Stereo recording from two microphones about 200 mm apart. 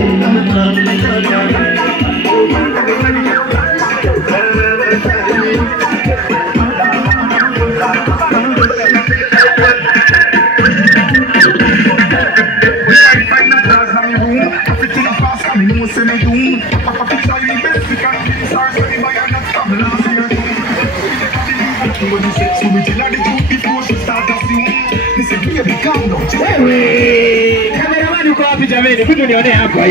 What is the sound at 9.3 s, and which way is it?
Music, 60° left (ahead or behind).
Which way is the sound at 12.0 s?
65° left (ahead or behind).